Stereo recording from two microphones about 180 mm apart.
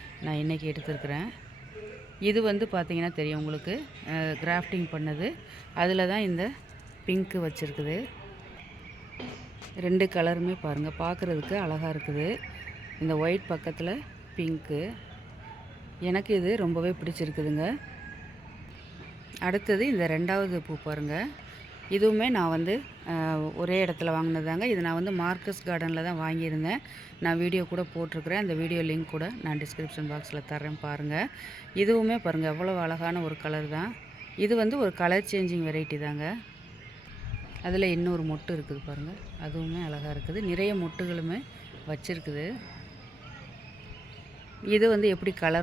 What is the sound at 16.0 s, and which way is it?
Speech, 5° right (ahead or behind).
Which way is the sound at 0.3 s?
Centre (ahead or behind).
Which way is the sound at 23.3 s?
10° right (ahead or behind).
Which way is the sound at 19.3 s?
Centre (ahead or behind).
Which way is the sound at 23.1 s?
5° left (ahead or behind).